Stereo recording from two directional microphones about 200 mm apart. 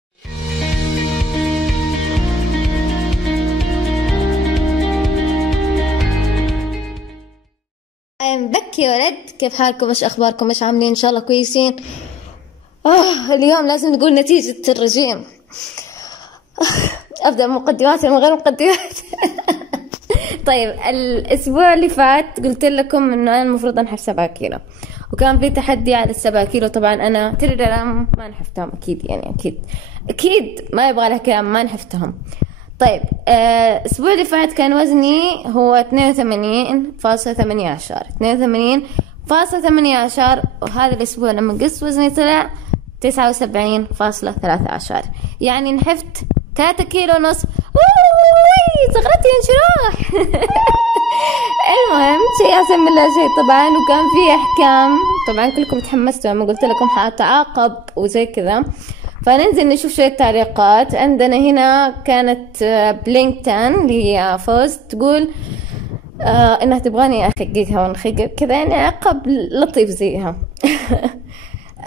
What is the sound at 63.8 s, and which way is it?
A woman's voice, 40° right (ahead or behind).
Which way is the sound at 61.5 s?
20° right (ahead or behind).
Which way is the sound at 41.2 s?
15° right (ahead or behind).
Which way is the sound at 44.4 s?
15° left (ahead or behind).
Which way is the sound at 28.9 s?
30° right (ahead or behind).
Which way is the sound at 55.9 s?
25° right (ahead or behind).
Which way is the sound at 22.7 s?
45° right (ahead or behind).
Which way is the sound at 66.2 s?
25° right (ahead or behind).